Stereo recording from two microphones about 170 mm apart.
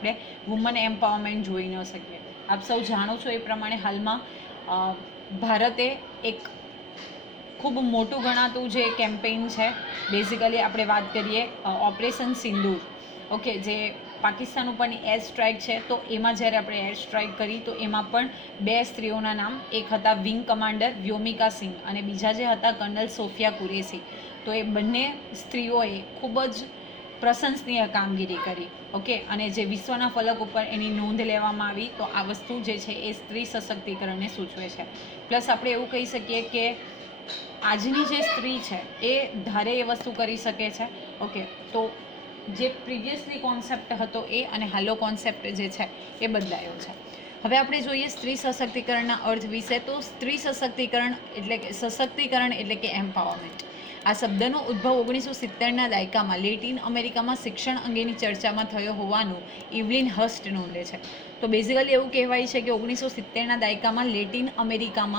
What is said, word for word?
આપણે woman empowerment જોઈ ન શકીએ. આપ સૌ જાણો છો એ પ્રમાણે હાલમાં ભારતે એક ખૂબ મોટું ગણાતું જે કેમ્પેઇન છે, બેઝિકલી આપણે વાત કરીએ ઓપરેશન સિંદૂર, ઓકે, જે પાકિસ્તાન ઉપરની એર સ્ટ્રાઇક છે, તો એમાં જ્યારે આપણે એર સ્ટ્રાઇક કરી તો એમાં પણ બે સ્ત્રીઓના નામ, એક હતા વિંગ કમાન્ડર વ્યોમિકા સિંહ અને બીજા જે હતા કર્નલ સોફિયા કુરેશી. તો એ બંને સ્ત્રીઓએ ખૂબ જ પ્રશંસનીય કામગીરી કરી, ઓકે, અને જે વિશ્વના ફલક ઉપર એની નોંધ લેવામાં આવી. તો આ વસ્તુ જે છે એ સ્ત્રી સશક્તિકરણને સૂચવે છે. પ્લસ આપણે એવું કહી શકીએ કે આજની જે સ્ત્રી છે એ ધારે એ વસ્તુ કરી શકે છે, ઓકે. તો જે પ્રિવિયસલી કોન્સેપ્ટ હતો એ અને હાલો કોન્સેપ્ટ જે છે એ બદલાયો છે. હવે આપણે જોઈએ સ્ત્રી સશક્તિકરણના અર્થ વિશે. તો સ્ત્રી સશક્તિકરણ એટલે કે સશક્તિકરણ એટલે કે એમ્પાવરમેન્ટ. આ શબ્દનો ઉદ્ભવ ઓગણીસો સિત્તેરના દાયકામાં લેટિન અમેરિકામાં શિક્ષણ અંગેની ચર્ચામાં થયો હોવાનું ઇવલિન હસ્ટ નોંધે છે. તો બેઝિકલી એવું કહેવાય છે કે ઓગણીસો સિત્તેરના દાયકામાં લેટિન અમેરિકામાં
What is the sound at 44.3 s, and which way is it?
A woman's voice, 50° left (ahead or behind).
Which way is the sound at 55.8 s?
55° left (ahead or behind).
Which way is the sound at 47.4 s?
50° left (ahead or behind).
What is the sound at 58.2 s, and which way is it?
A woman's voice, 50° left (ahead or behind).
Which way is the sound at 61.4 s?
60° left (ahead or behind).